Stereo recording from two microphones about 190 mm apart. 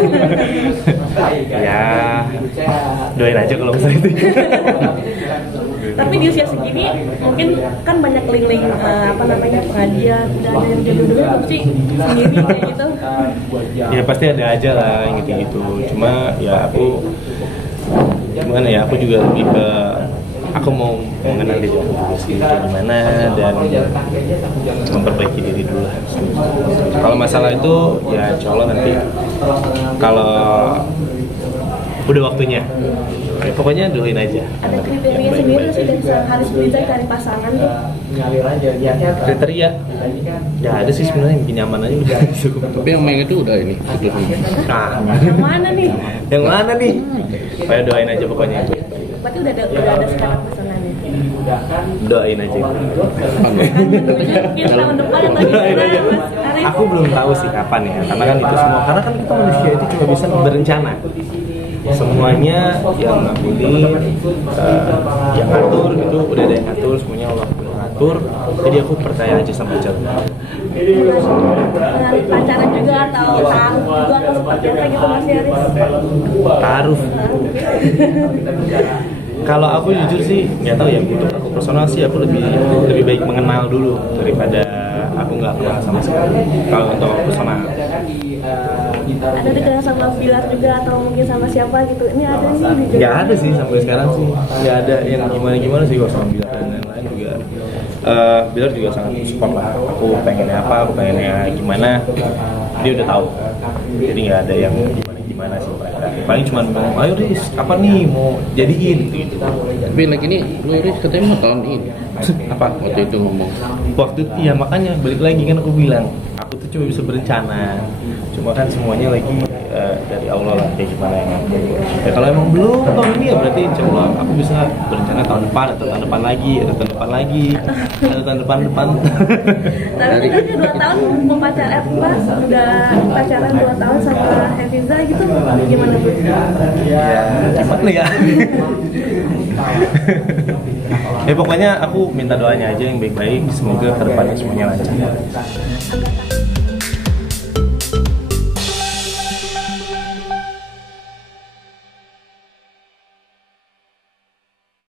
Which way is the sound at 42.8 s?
55° right (ahead or behind).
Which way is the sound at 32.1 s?
5° left (ahead or behind).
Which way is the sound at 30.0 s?
Centre (ahead or behind).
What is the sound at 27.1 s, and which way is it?
Speech, 5° left (ahead or behind).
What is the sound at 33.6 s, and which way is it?
Speech, 5° right (ahead or behind).